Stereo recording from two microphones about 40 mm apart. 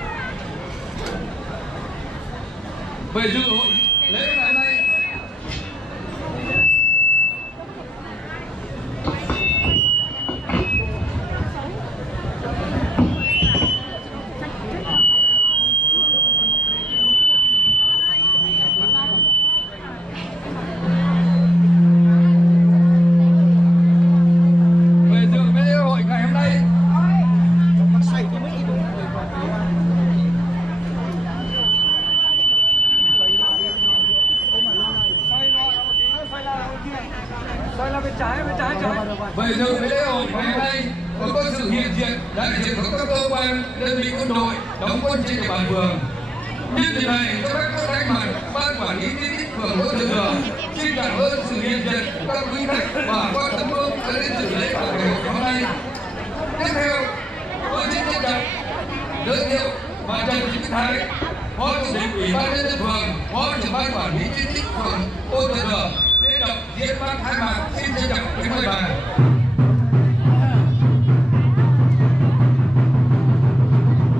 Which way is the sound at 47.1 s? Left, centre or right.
Centre.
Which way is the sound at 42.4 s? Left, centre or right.
Centre.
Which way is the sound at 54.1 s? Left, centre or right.
Centre.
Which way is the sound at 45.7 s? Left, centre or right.
Centre.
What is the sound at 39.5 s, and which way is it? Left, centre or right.
A man's voice, centre.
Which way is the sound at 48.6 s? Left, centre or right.
Centre.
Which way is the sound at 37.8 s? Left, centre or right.
Centre.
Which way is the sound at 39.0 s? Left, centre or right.
Left.